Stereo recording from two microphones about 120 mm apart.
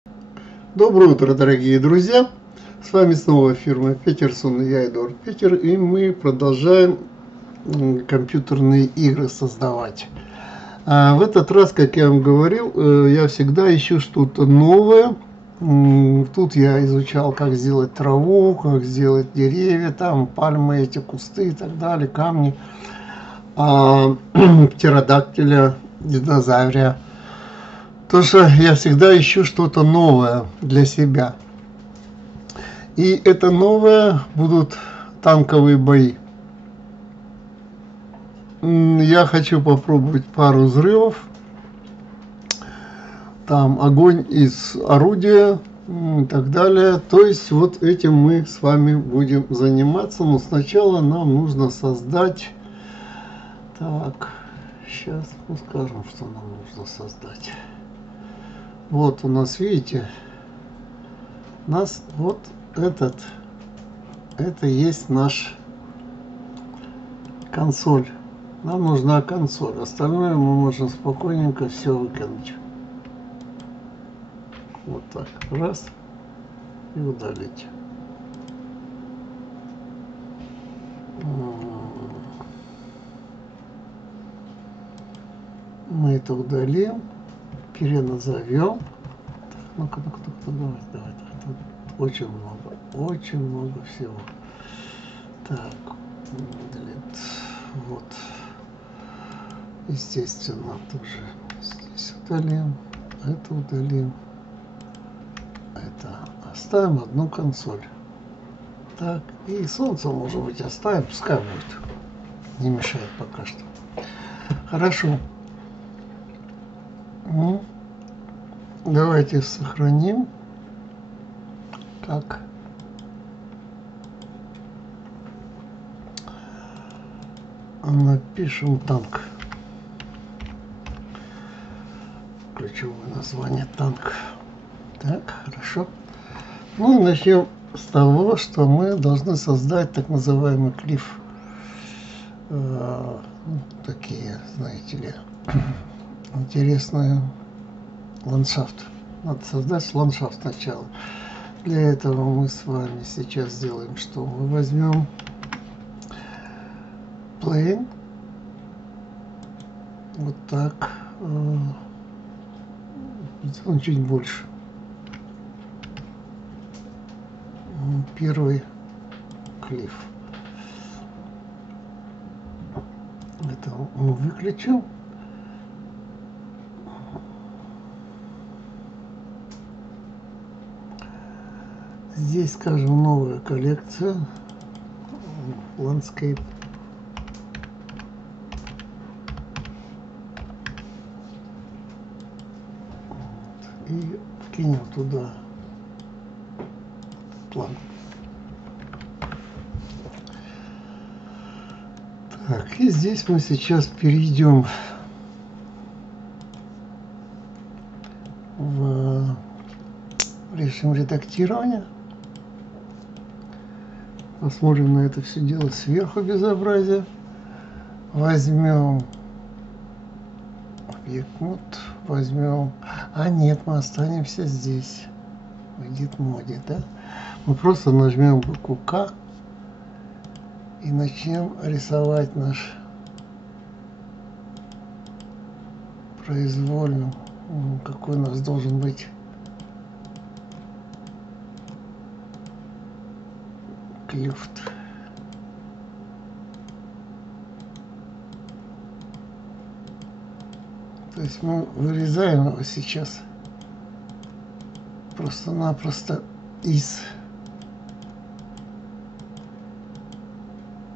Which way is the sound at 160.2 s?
5° left (ahead or behind).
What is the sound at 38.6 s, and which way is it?
Speech, 5° left (ahead or behind).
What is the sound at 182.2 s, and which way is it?
Speech, 10° left (ahead or behind).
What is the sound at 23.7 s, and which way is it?
Speech, 5° left (ahead or behind).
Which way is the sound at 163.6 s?
5° left (ahead or behind).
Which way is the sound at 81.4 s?
25° left (ahead or behind).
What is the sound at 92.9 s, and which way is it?
Speech, 30° left (ahead or behind).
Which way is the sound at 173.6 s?
10° left (ahead or behind).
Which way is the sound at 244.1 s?
5° left (ahead or behind).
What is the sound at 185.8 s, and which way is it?
Speech, 5° left (ahead or behind).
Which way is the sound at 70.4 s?
25° left (ahead or behind).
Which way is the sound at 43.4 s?
5° left (ahead or behind).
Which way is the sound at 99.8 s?
5° left (ahead or behind).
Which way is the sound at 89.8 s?
10° left (ahead or behind).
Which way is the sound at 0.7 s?
5° left (ahead or behind).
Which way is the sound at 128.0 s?
5° left (ahead or behind).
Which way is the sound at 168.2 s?
5° left (ahead or behind).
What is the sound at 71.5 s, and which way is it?
Speech, 10° left (ahead or behind).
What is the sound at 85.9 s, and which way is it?
Speech, 10° left (ahead or behind).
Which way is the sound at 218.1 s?
Centre (ahead or behind).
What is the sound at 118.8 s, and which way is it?
Speech, 5° left (ahead or behind).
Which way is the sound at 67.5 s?
10° left (ahead or behind).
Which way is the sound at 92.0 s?
10° left (ahead or behind).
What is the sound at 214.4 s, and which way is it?
Speech, 10° left (ahead or behind).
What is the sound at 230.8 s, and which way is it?
Speech, 5° left (ahead or behind).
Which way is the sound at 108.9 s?
5° left (ahead or behind).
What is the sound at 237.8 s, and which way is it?
Speech, 5° left (ahead or behind).